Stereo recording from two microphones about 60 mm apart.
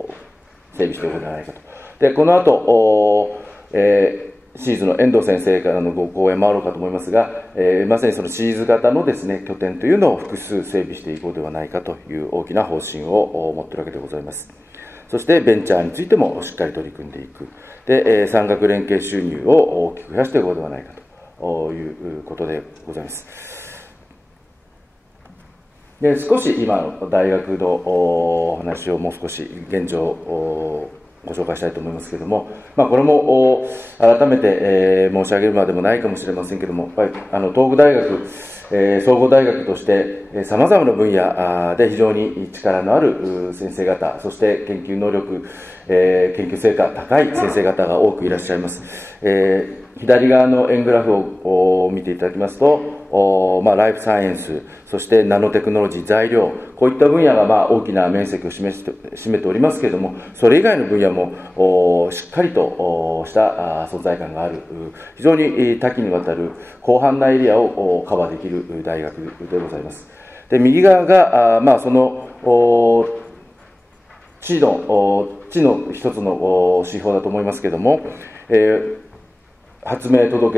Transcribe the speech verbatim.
整備しておくのではないかと。でこの後、えー、シーズの遠藤先生からのご講演もあろうかと思いますが、えー、まさにそのシーズ型のですね拠点というのを複数整備していこうではないかという大きな方針を持っているわけでございます。そしてベンチャーについてもしっかり取り組んでいく。で、えー、産学連携収入を大きく増やしていこうではないかということでございます。で少し今の大学のお話をもう少し現状をご紹介したいと思いますけれども、まあ、これも改めて、えー、申し上げるまでもないかもしれませんけれども、やっぱりあの東北大学、えー、総合大学としてさまざまな分野で非常に力のある先生方、そして研究能力、えー、研究成果高い先生方が多くいらっしゃいます。えー、左側の円グラフを見ていただきますと、まあ、ライフサイエンス、そしてナノテクノロジー、材料、こういった分野がまあ大きな面積を示して占めておりますけれども、それ以外の分野もしっかりとした存在感がある、非常に多岐にわたる広範なエリアをカバーできる大学でございます。で右側が、まあ、その地の地の一つの指標だと思いますけれども、えー、発明届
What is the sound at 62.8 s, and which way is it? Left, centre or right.
Speech, left.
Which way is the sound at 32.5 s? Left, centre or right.
Right.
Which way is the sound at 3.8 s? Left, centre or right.
Right.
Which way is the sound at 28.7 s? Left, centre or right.
Right.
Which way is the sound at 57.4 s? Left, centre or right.
Right.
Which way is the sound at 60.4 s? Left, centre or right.
Right.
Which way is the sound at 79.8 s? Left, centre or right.
Right.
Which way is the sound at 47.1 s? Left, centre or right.
Right.